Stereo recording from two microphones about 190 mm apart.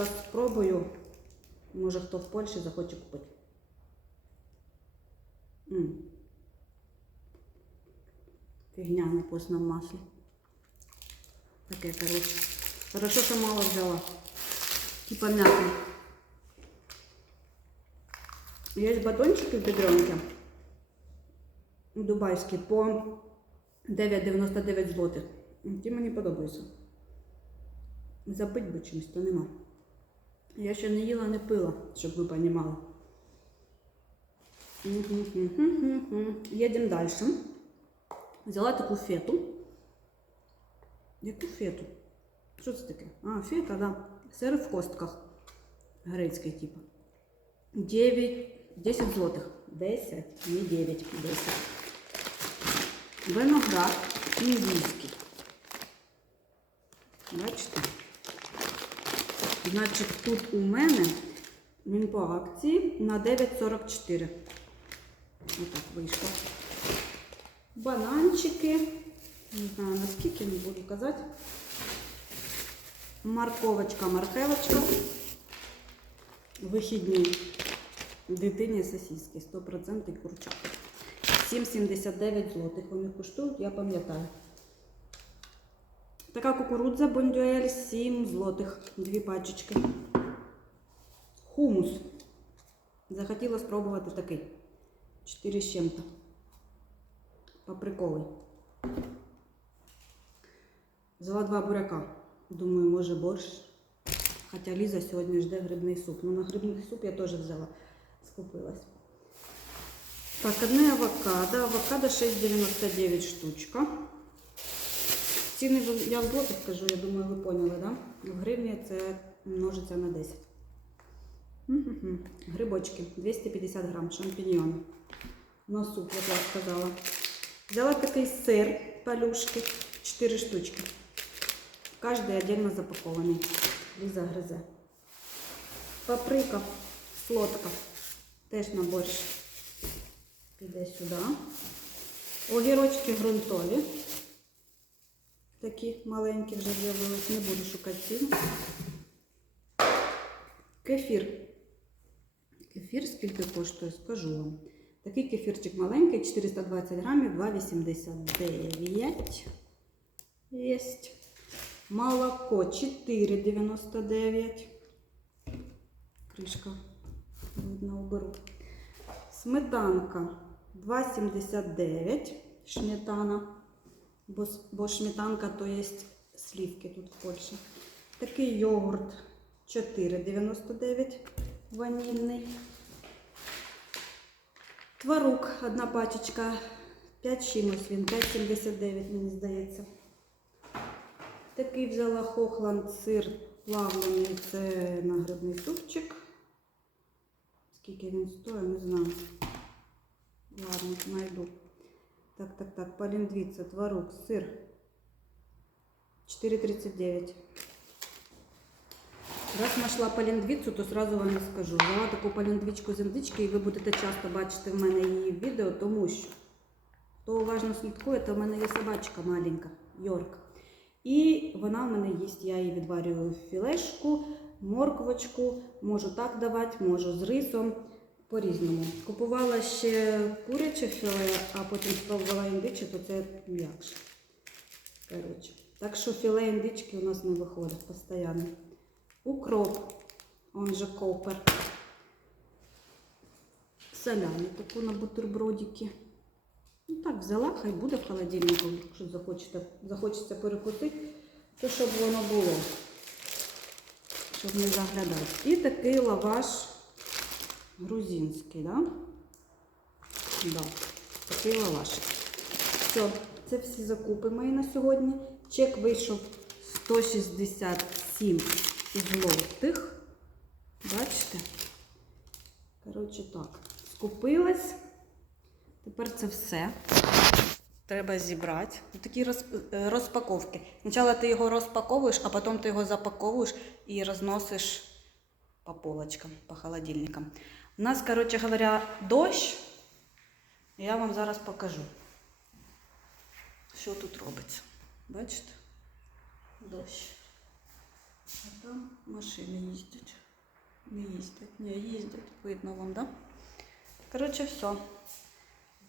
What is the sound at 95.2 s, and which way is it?
Speech, 5° right (ahead or behind).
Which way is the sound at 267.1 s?
5° left (ahead or behind).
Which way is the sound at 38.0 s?
Centre (ahead or behind).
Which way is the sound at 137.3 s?
5° left (ahead or behind).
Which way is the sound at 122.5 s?
Centre (ahead or behind).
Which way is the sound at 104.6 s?
Centre (ahead or behind).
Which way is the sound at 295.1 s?
25° right (ahead or behind).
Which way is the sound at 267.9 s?
15° right (ahead or behind).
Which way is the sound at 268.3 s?
10° right (ahead or behind).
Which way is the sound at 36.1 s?
5° right (ahead or behind).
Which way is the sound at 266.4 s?
15° right (ahead or behind).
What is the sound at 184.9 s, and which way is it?
A woman's voice, 5° right (ahead or behind).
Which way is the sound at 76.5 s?
Centre (ahead or behind).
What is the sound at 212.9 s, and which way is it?
Speech, centre (ahead or behind).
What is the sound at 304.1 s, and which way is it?
Speech, centre (ahead or behind).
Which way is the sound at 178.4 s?
10° right (ahead or behind).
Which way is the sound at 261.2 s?
Centre (ahead or behind).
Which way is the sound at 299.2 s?
25° right (ahead or behind).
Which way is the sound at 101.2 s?
5° right (ahead or behind).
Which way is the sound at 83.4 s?
5° left (ahead or behind).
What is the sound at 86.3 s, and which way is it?
Speech, centre (ahead or behind).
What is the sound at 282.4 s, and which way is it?
Speech, 5° right (ahead or behind).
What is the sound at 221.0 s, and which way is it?
Speech, 5° right (ahead or behind).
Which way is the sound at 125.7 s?
10° left (ahead or behind).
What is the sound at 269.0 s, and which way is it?
Speech, centre (ahead or behind).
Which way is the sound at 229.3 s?
Centre (ahead or behind).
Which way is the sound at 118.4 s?
5° left (ahead or behind).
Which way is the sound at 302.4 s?
5° right (ahead or behind).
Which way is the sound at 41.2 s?
Centre (ahead or behind).